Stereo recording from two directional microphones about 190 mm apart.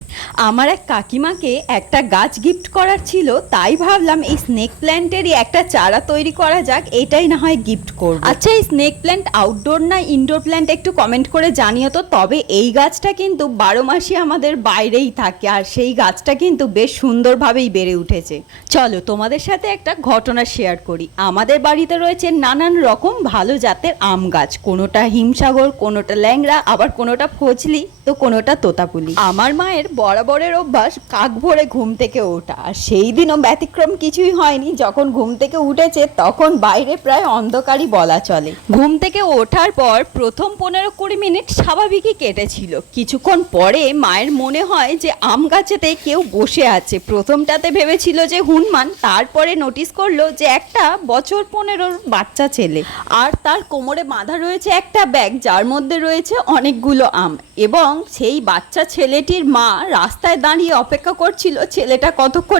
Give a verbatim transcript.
আমার এক কাকিমাকে একটা গাছ গিফট করার ছিল, তাই ভাবলাম এই স্নেক প্ল্যান্টেরই একটা চারা তৈরি করা যাক, এটাই না হয় গিফট করব। আচ্ছা, এই স্নেক প্ল্যান্ট আউটডোর না ইনডোর প্ল্যান্ট একটু কমেন্ট করে জানিও তো। তবে এই গাছটা কিন্তু বারো মাসই আমাদের বাইরেই থাকে, আর সেই গাছটা কিন্তু বেশ সুন্দরভাবেই বেড়ে উঠেছে। চলো তোমাদের সাথে একটা ঘটনা শেয়ার করি। আমাদের বাড়িতে রয়েছে নানান রকম ভালো জাতের আম গাছ, কোনোটা হিমসাগর, কোনোটা ল্যাংড়া, আবার কোনোটা ফজলি, তো কোনোটা তোতাপুলি। আমার মায়ের বরাবরের অভ্যাস কাক ভরে ঘুম থেকে ওঠা, আর সেই দিনও ব্যতিক্রম কিছুই হয়নি। যখন ঘুম থেকে উঠেছে তখন বাইরে প্রায় অন্ধকারই বলা চলে। ঘুম থেকে ওঠার পর প্রথম পনেরো কুড়ি মিনিট স্বাভাবিকই কেটেছিল। কিছুক্ষণ পরে মায়ের মনে হয় যে আম গাছেতে কেউ বসে আছে। প্রথমটাতে ভেবেছিল যে হনুমান, তারপরে নোটিস করলো যে একটা বছর পনেরোর বাচ্চা ছেলে, আর তার কোমরে বাঁধা রয়েছে একটা ব্যাগ, যার মধ্যে রয়েছে অনেকগুলো আম। এবং সেই বাচ্চা ছেলেটির মা রাস্তায় দাঁড়িয়ে অপেক্ষা করছিল ছেলেটা কতক্ষণ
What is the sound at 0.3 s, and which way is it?
A woman's voice, 45° right (ahead or behind).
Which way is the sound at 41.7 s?
40° right (ahead or behind).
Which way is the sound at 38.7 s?
45° right (ahead or behind).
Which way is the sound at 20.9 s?
45° right (ahead or behind).